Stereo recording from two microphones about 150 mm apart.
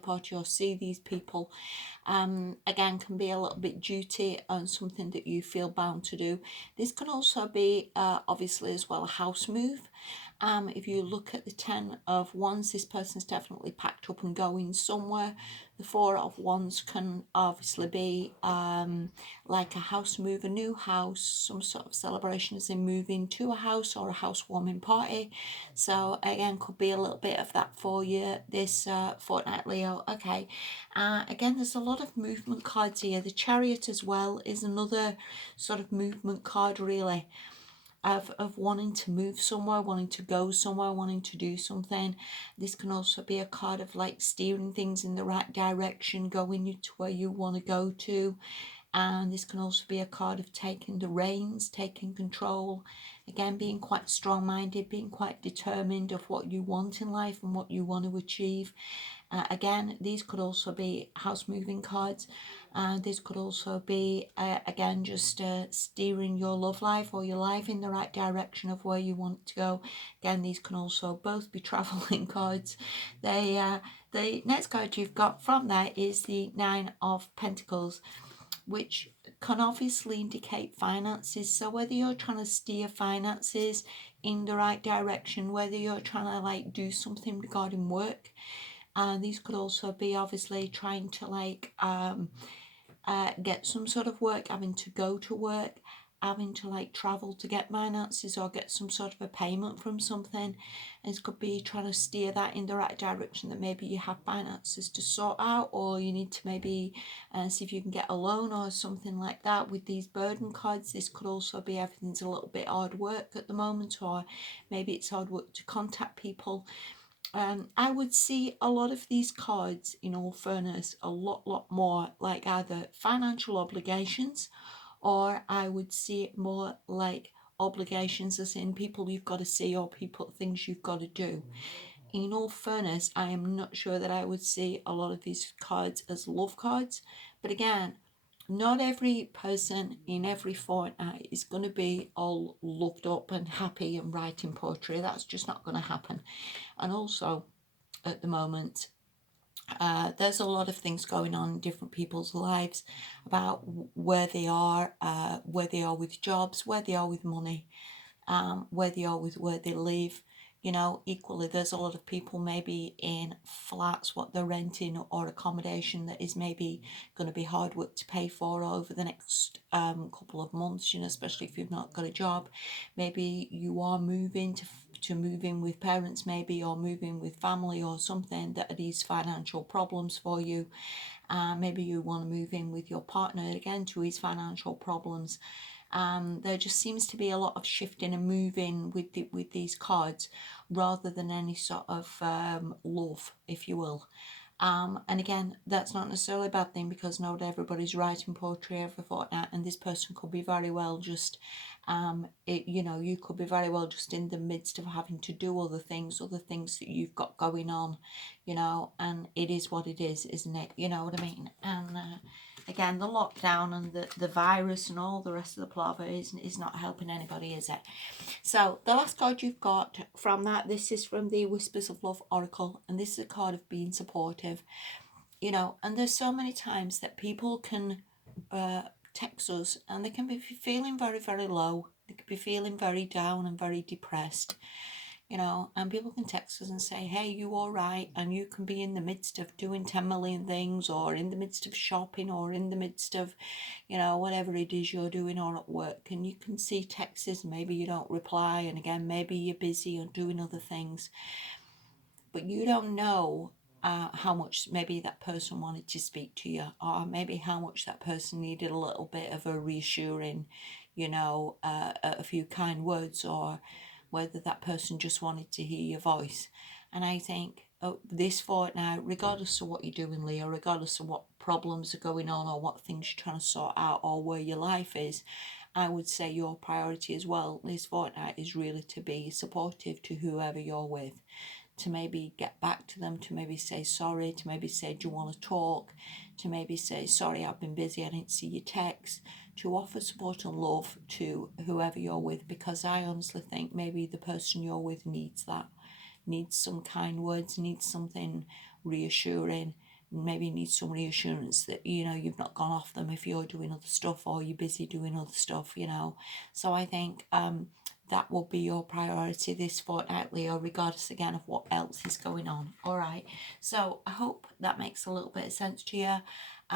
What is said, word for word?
party or see these people, um, again, can be a little bit duty and something that you feel bound to do. This can also be, uh, obviously, as well, a house move. Um, if you look at the Ten of Wands, this person's definitely packed up and going somewhere. The Four of Wands can obviously be um, like a house move, a new house, some sort of celebration as in moving to a house or a housewarming party. So again, could be a little bit of that for you this uh, fortnight, Leo. Okay, uh, again, there's a lot of movement cards here. The Chariot as well is another sort of movement card, really. Of, of wanting to move somewhere, wanting to go somewhere, wanting to do something. This can also be a card of like steering things in the right direction, going to where you want to go to. And this can also be a card of taking the reins, taking control. Again, being quite strong-minded, being quite determined of what you want in life and what you want to achieve. Uh, again, these could also be house moving cards. Uh, this could also be, uh, again, just uh, steering your love life or your life in the right direction of where you want to go. Again, these can also both be traveling cards. They, uh, the next card you've got from there is the Nine of Pentacles, which can obviously indicate finances. So whether you're trying to steer finances in the right direction, whether you're trying to like do something regarding work, and uh, these could also be obviously trying to like um uh get some sort of work, having to go to work, having to like travel to get finances or get some sort of a payment from something. And it could be trying to steer that in the right direction, that maybe you have finances to sort out, or you need to maybe uh, see if you can get a loan or something like that. With these burden cards, this could also be everything's a little bit hard work at the moment, or maybe it's hard work to contact people. Um, I would see a lot of these cards, in all fairness, a lot, lot more like either financial obligations, or I would see it more like obligations as in people you've got to see or people things you've got to do. In all fairness, I am not sure that I would see a lot of these cards as love cards. But again, not every person in every fortnight is going to be all loved up and happy and writing poetry. That's just not going to happen. And also, at the moment, uh, there's a lot of things going on in different people's lives about where they are, uh, where they are with jobs, where they are with money, um, where they are with where they live. You know, equally, there's a lot of people maybe in flats, what they're renting, or accommodation that is maybe going to be hard work to pay for over the next um, couple of months, you know, especially if you've not got a job. Maybe you are moving to, to move in with parents maybe, or moving with family or something that is financial problems for you. Uh, maybe you want to move in with your partner again to his financial problems. Um, there just seems to be a lot of shifting and moving with the, with these cards, rather than any sort of um, love, if you will. Um, and again, that's not necessarily a bad thing, because not everybody's writing poetry every fortnight, and this person could be very well just, um, it, you know, you could be very well just in the midst of having to do other things, other things that you've got going on, you know, and it is what it is, isn't it? You know what I mean? And uh, again, the lockdown and the, the virus and all the rest of the palaver is, is not helping anybody, is it? So the last card you've got from that, this is from the Whispers of Love Oracle, and this is a card of being supportive, you know, and there's so many times that people can uh, text us and they can be feeling very, very low. They can be feeling very down and very depressed, you know, and people can text us and say, hey, you all right? And you can be in the midst of doing ten million things, or in the midst of shopping, or in the midst of, you know, whatever it is you're doing, or at work, and you can see texts, maybe you don't reply, and again, maybe you're busy or doing other things, but you don't know uh, how much maybe that person wanted to speak to you, or maybe how much that person needed a little bit of a reassuring, you know, uh, a few kind words, or whether that person just wanted to hear your voice. And I think oh, this fortnight, regardless of what you're doing, Leo, regardless of what problems are going on, or what things you're trying to sort out, or where your life is, I would say your priority as well this fortnight is really to be supportive to whoever you're with, to maybe get back to them, to maybe say sorry, to maybe say, do you want to talk, to maybe say, sorry, I've been busy, I didn't see your text, to offer support and love to whoever you're with, because I honestly think maybe the person you're with needs that, needs some kind words, needs something reassuring, maybe needs some reassurance that, you know, you've not gone off them if you're doing other stuff, or you're busy doing other stuff, you know. So I think um, that will be your priority this fortnight, Leo, regardless again of what else is going on. All right, so I hope that makes a little bit of sense to you.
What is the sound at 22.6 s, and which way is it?
Speech, 45° right (ahead or behind).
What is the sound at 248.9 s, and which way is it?
Speech, 45° right (ahead or behind).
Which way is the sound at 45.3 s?
40° right (ahead or behind).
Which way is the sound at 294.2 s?
45° right (ahead or behind).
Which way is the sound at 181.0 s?
35° right (ahead or behind).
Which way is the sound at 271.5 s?
40° right (ahead or behind).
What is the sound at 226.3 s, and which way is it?
Speech, 50° right (ahead or behind).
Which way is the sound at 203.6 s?
40° right (ahead or behind).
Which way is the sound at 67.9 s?
35° right (ahead or behind).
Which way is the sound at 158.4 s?
40° right (ahead or behind).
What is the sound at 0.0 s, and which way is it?
Speech, 45° right (ahead or behind).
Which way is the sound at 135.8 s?
40° right (ahead or behind).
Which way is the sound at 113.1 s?
35° right (ahead or behind).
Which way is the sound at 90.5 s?
35° right (ahead or behind).